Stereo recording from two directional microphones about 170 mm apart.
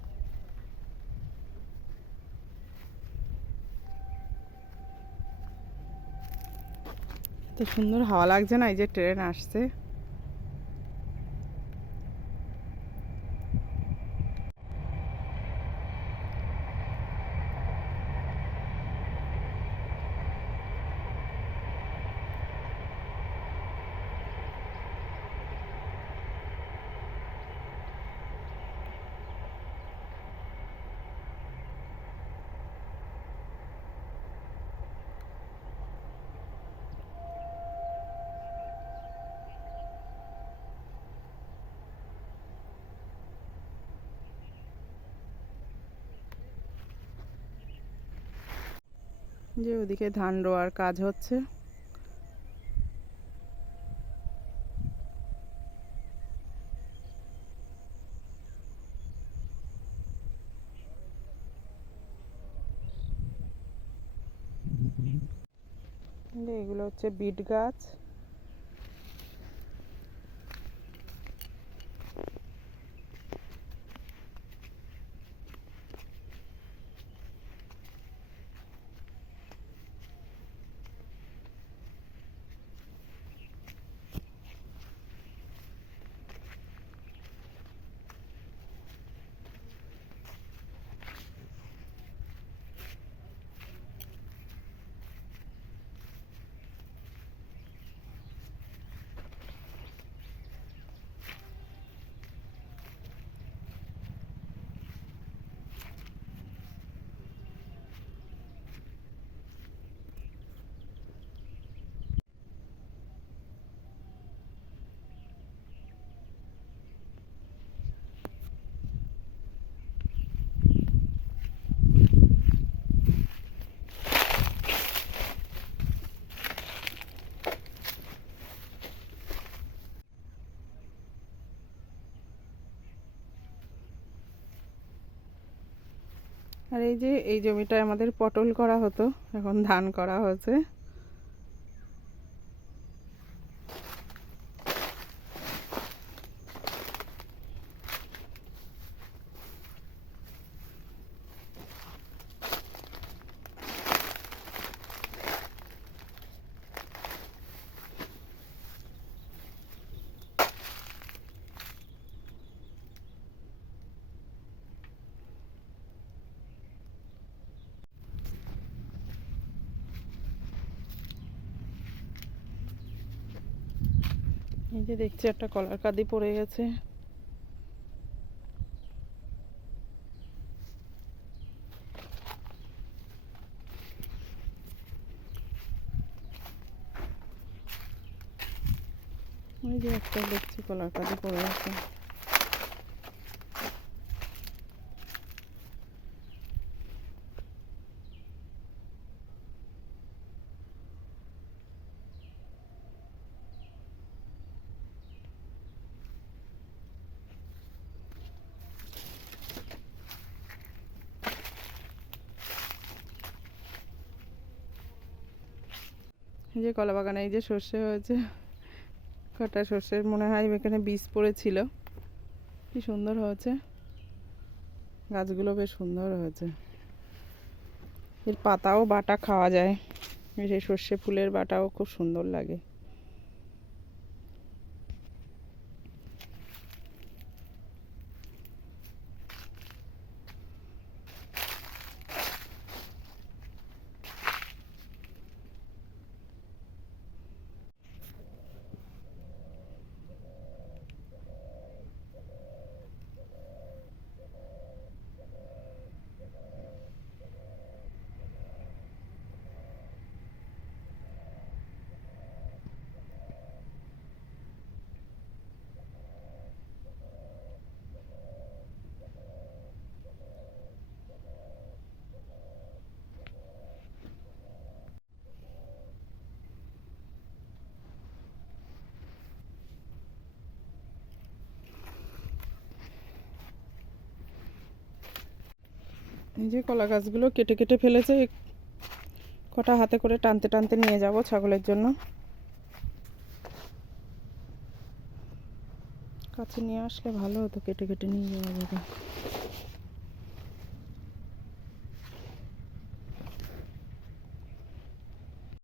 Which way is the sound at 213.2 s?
15° left (ahead or behind).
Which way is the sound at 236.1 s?
5° left (ahead or behind).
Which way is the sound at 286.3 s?
15° right (ahead or behind).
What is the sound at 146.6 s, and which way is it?
Bird, 15° left (ahead or behind).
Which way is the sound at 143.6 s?
5° left (ahead or behind).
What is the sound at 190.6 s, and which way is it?
Speech, 20° right (ahead or behind).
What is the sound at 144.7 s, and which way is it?
Crushing, 10° left (ahead or behind).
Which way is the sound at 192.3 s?
5° right (ahead or behind).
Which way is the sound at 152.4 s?
30° left (ahead or behind).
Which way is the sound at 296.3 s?
Centre (ahead or behind).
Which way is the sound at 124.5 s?
15° left (ahead or behind).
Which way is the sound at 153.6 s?
10° left (ahead or behind).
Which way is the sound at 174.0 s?
5° left (ahead or behind).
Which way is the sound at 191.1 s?
Centre (ahead or behind).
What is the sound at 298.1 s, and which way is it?
Speech, 20° left (ahead or behind).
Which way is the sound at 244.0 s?
Centre (ahead or behind).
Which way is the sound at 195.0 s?
15° left (ahead or behind).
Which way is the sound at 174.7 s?
10° right (ahead or behind).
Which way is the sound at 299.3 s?
35° left (ahead or behind).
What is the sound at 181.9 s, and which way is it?
Walk, 10° left (ahead or behind).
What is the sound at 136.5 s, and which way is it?
Speech, 10° right (ahead or behind).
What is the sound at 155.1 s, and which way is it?
Crumpling, 15° left (ahead or behind).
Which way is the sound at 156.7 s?
10° left (ahead or behind).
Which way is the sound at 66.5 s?
15° right (ahead or behind).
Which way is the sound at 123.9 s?
5° right (ahead or behind).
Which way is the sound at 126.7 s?
Centre (ahead or behind).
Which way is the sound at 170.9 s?
25° left (ahead or behind).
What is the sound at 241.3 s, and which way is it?
Crushing, centre (ahead or behind).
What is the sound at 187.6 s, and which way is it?
Walk, 10° left (ahead or behind).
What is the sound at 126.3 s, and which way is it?
Walk, 10° right (ahead or behind).